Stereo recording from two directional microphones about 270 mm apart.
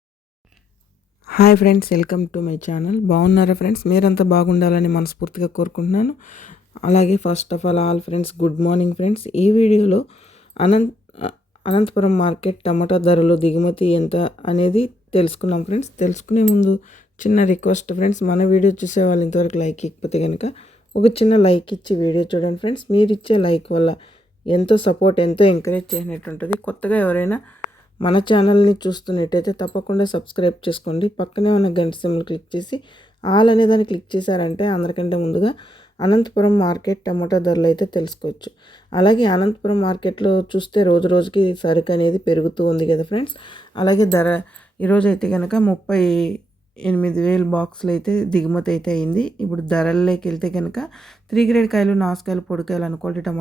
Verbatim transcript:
Hi friends, welcome to my channel. బాగున్నారా friends? మీరంతా బాగుండాలని మనస్ఫూర్తిగా కోరుకుంటున్నాను. అలాగే first of all all friends good morning friends. ఈ వీడియోలో అనంత్ అనంతపురం మార్కెట్ టమాటా ధరలు దిగుమతి ఎంత అనేది తెలుసుకున్నాం ఫ్రెండ్స్. తెలుసుకునే ముందు చిన్న రిక్వెస్ట్ ఫ్రెండ్స్, మన వీడియో చూసే వాళ్ళు ఇంతవరకు లైక్ ఇకపోతే కనుక ఒక చిన్న లైక్ ఇచ్చి వీడియో చూడండి ఫ్రెండ్స్. మీరు ఇచ్చే లైక్ వల్ల ఎంతో సపోర్ట్, ఎంతో ఎంకరేజ్ చేసినట్టు ఉంటుంది. కొత్తగా ఎవరైనా మన ఛానల్ని చూస్తున్నట్టయితే తప్పకుండా సబ్స్క్రైబ్ చేసుకోండి. పక్కనే ఉన్న గంట సింబల్ క్లిక్ చేసి ఆల్ అనే దాన్ని క్లిక్ చేశారంటే అందరికంటే ముందుగా అనంతపురం మార్కెట్ టమాటా ధరలు అయితే తెలుసుకోవచ్చు. అలాగే అనంతపురం మార్కెట్లో చూస్తే రోజు రోజుకి సరుకు అనేది పెరుగుతూ ఉంది కదా ఫ్రెండ్స్. అలాగే ధర ఈరోజు అయితే కనుక ముప్పై ఎనిమిది వేలు బాక్సులు అయితే దిగుమతి అయితే అయింది. ఇప్పుడు ధరల్లోకి వెళ్తే కనుక త్రీ గ్రేడ్ కాయలు, నాసుకాయలు, పొడికాయలు, అనుకోటి టమాటా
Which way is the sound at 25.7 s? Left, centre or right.
Centre.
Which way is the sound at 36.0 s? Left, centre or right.
Centre.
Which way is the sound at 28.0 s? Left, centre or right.
Centre.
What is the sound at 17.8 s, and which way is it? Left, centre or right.
Speech, left.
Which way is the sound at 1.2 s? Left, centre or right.
Left.